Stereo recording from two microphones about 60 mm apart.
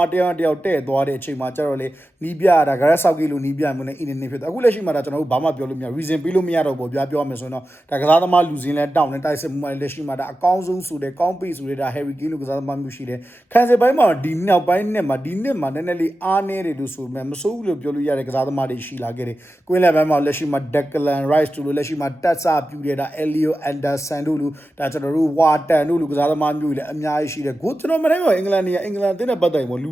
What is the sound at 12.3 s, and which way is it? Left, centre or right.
Speech, left.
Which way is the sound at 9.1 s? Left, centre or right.
Left.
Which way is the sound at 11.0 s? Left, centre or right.
Left.